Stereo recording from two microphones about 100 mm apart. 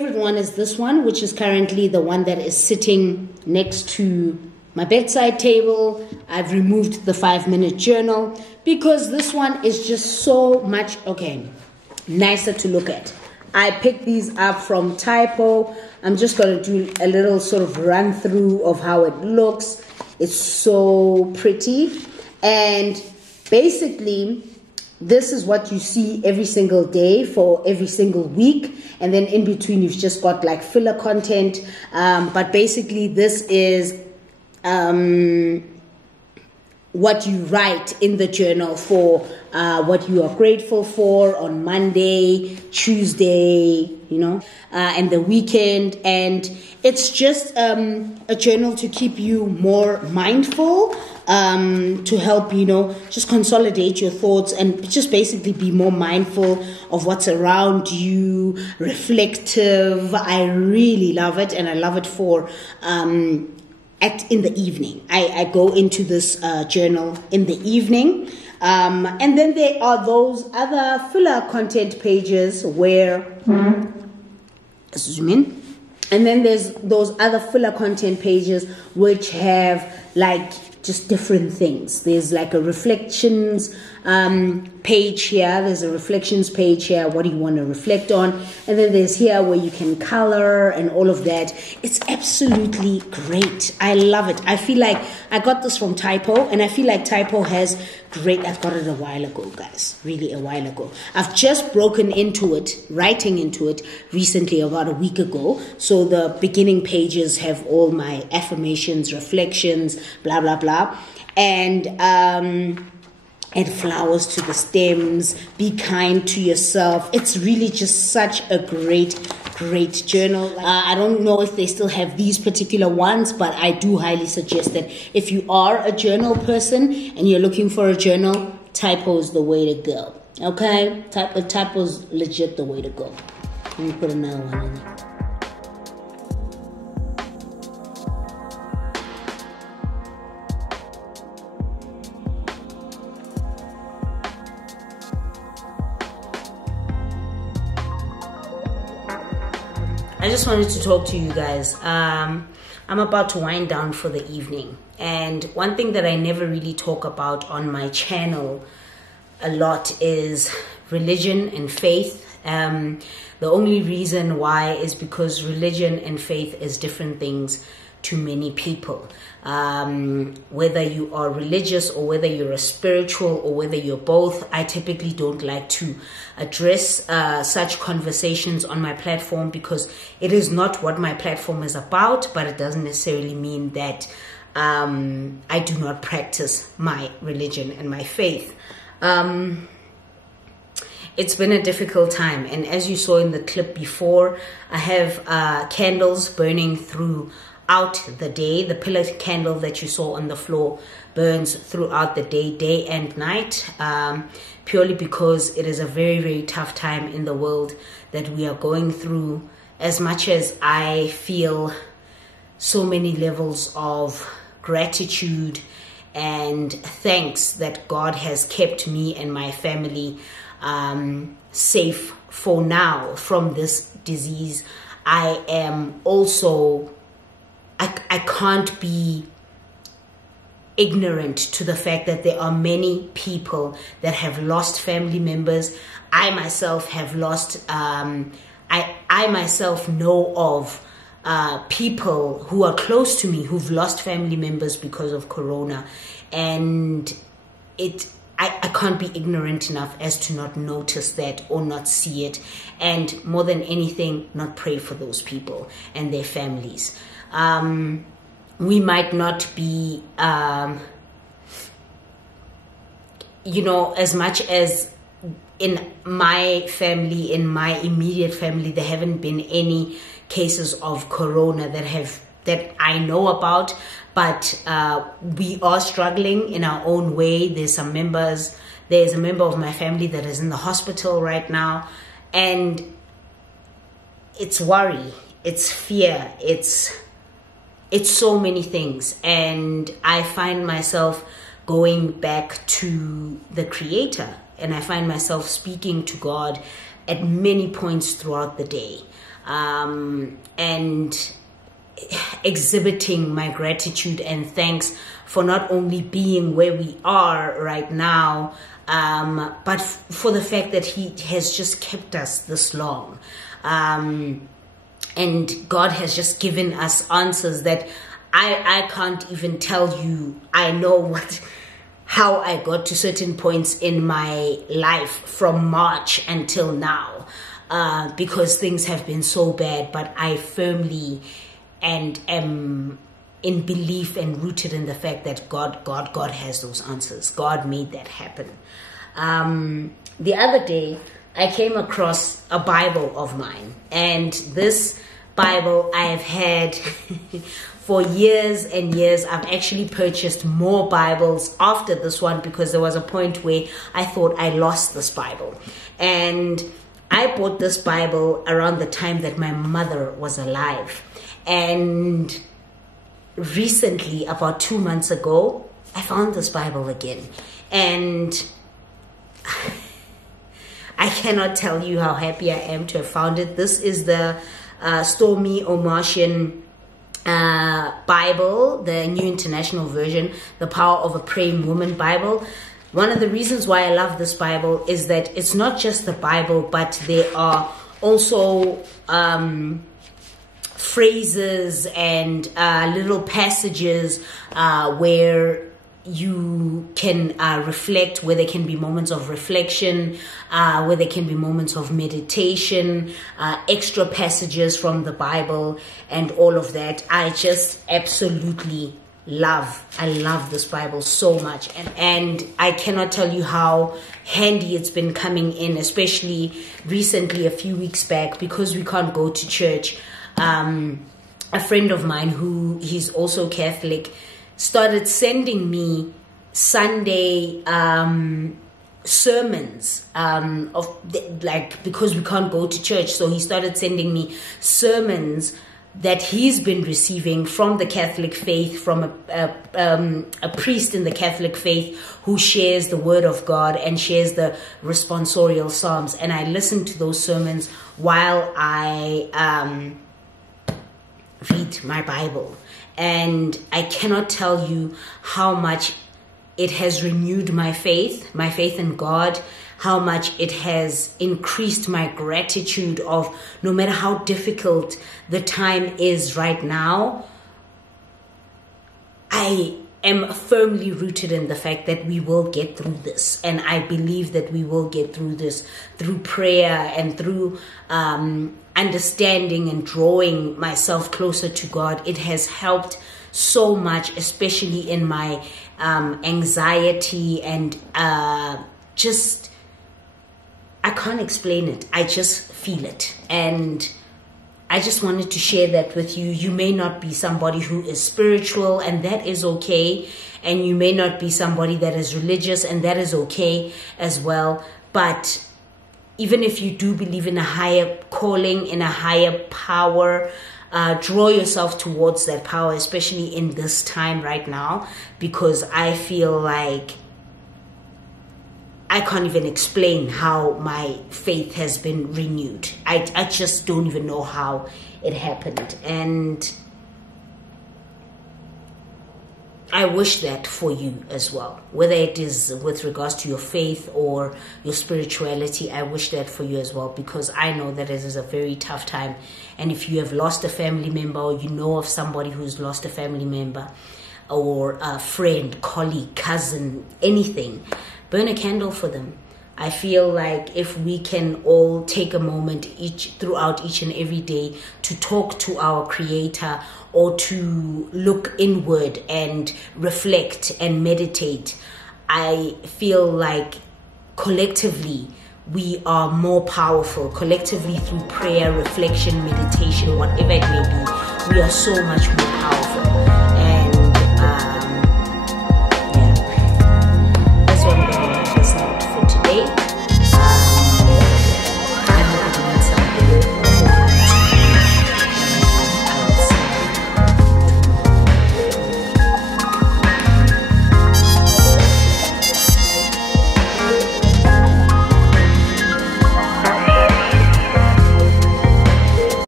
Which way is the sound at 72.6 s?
10° right (ahead or behind).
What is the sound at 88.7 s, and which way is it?
A woman's voice, 30° right (ahead or behind).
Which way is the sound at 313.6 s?
5° right (ahead or behind).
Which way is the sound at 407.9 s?
15° right (ahead or behind).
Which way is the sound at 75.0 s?
5° right (ahead or behind).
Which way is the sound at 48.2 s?
5° right (ahead or behind).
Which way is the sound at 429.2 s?
15° right (ahead or behind).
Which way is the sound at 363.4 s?
10° right (ahead or behind).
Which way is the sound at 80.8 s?
25° right (ahead or behind).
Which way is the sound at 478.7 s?
10° right (ahead or behind).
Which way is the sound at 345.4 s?
15° right (ahead or behind).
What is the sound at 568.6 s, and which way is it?
Music, 5° right (ahead or behind).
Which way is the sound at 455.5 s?
10° right (ahead or behind).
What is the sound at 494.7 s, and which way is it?
A woman's voice, 15° right (ahead or behind).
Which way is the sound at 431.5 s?
10° right (ahead or behind).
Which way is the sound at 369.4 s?
5° right (ahead or behind).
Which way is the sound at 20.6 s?
15° right (ahead or behind).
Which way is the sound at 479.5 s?
10° right (ahead or behind).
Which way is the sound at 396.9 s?
10° right (ahead or behind).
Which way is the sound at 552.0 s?
15° right (ahead or behind).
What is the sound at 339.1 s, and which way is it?
Speech, 15° right (ahead or behind).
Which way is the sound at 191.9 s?
10° right (ahead or behind).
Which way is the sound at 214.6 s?
10° right (ahead or behind).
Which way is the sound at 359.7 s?
10° right (ahead or behind).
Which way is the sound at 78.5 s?
5° right (ahead or behind).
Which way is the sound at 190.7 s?
10° right (ahead or behind).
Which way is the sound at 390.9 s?
15° right (ahead or behind).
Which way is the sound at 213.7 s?
20° right (ahead or behind).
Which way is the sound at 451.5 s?
15° right (ahead or behind).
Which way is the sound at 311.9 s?
10° right (ahead or behind).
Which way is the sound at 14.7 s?
15° right (ahead or behind).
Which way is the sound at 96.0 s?
10° right (ahead or behind).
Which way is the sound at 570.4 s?
Centre (ahead or behind).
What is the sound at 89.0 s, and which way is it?
Speech, 15° right (ahead or behind).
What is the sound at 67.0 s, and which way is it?
Speech, 5° right (ahead or behind).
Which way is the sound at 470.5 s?
15° right (ahead or behind).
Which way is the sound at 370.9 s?
10° right (ahead or behind).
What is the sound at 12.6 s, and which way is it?
A woman's voice, 15° right (ahead or behind).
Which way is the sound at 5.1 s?
5° right (ahead or behind).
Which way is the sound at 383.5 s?
15° right (ahead or behind).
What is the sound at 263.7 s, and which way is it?
Speech, 15° right (ahead or behind).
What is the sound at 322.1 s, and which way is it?
A woman's voice, 15° right (ahead or behind).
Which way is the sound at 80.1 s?
Centre (ahead or behind).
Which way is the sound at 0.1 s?
10° right (ahead or behind).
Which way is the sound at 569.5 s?
10° right (ahead or behind).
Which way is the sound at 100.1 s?
5° right (ahead or behind).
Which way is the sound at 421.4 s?
15° right (ahead or behind).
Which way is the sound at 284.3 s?
10° right (ahead or behind).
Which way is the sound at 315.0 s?
15° right (ahead or behind).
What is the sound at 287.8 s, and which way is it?
A woman's voice, 10° right (ahead or behind).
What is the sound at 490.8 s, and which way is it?
A woman's voice, 15° right (ahead or behind).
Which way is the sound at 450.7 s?
15° right (ahead or behind).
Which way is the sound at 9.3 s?
10° right (ahead or behind).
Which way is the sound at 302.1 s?
10° right (ahead or behind).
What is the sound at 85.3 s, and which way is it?
Speech, 10° right (ahead or behind).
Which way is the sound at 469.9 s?
15° right (ahead or behind).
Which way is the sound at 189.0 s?
20° right (ahead or behind).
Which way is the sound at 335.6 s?
10° right (ahead or behind).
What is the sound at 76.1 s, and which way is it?
Speech, 10° right (ahead or behind).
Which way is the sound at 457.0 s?
15° right (ahead or behind).